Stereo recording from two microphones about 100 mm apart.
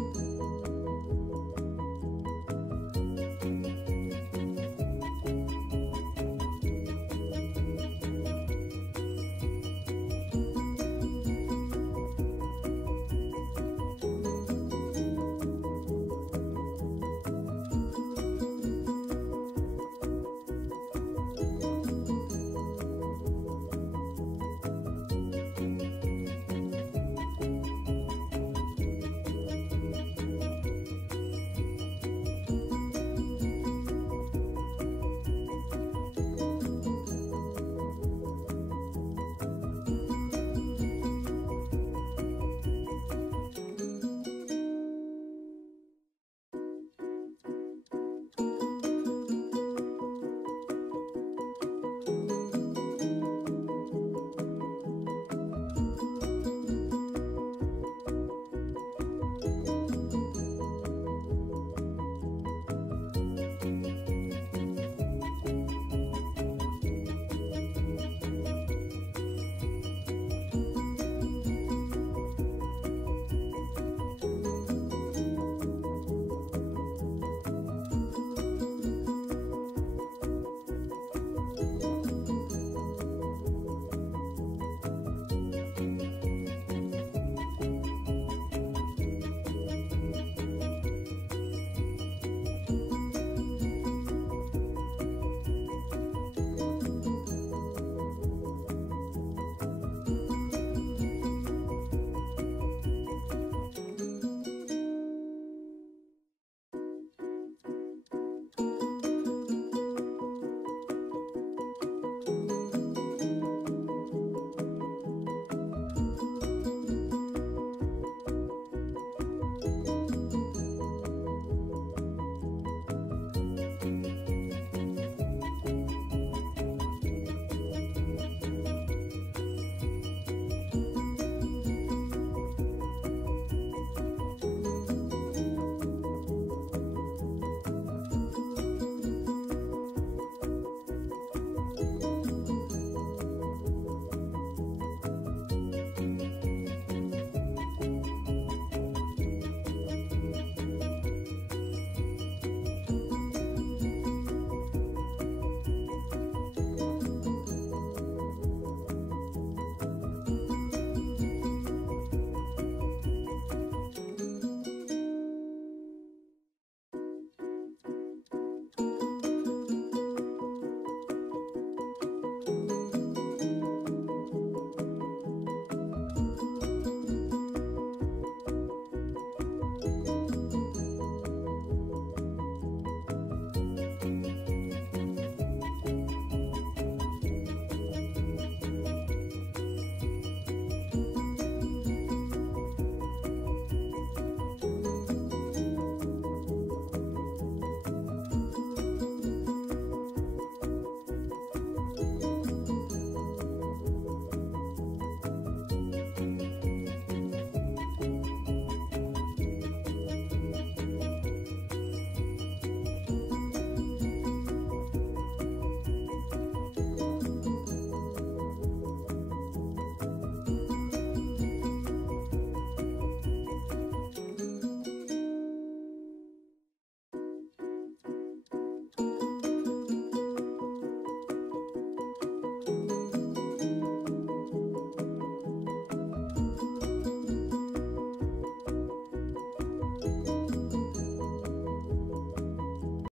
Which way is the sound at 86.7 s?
Centre (ahead or behind).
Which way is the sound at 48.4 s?
5° left (ahead or behind).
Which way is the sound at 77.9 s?
5° left (ahead or behind).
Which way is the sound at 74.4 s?
5° left (ahead or behind).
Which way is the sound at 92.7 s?
Centre (ahead or behind).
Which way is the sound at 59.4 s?
Centre (ahead or behind).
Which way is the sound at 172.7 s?
5° left (ahead or behind).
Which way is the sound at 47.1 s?
15° right (ahead or behind).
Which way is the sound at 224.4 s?
5° left (ahead or behind).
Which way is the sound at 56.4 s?
Centre (ahead or behind).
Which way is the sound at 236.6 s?
5° left (ahead or behind).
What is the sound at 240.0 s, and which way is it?
Music, centre (ahead or behind).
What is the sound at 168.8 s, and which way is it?
Music, 5° left (ahead or behind).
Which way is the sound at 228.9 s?
10° left (ahead or behind).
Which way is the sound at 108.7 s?
5° left (ahead or behind).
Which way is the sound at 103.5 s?
5° left (ahead or behind).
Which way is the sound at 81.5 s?
Centre (ahead or behind).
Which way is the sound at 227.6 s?
15° right (ahead or behind).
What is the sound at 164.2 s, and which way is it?
Music, 5° left (ahead or behind).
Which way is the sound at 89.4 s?
Centre (ahead or behind).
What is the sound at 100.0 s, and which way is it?
Music, centre (ahead or behind).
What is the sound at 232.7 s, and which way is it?
Music, 5° left (ahead or behind).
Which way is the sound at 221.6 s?
Centre (ahead or behind).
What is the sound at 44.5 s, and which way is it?
Music, centre (ahead or behind).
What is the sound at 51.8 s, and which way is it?
Music, 5° left (ahead or behind).